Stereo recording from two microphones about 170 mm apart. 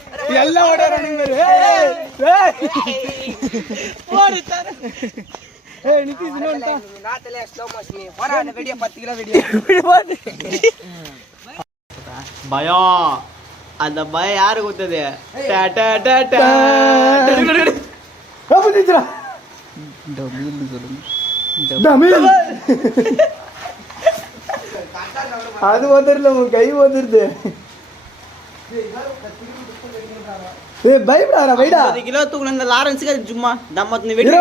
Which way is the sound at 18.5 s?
15° left (ahead or behind).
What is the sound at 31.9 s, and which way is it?
A man's voice, centre (ahead or behind).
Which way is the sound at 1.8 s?
25° left (ahead or behind).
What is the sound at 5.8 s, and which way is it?
Speech, 45° right (ahead or behind).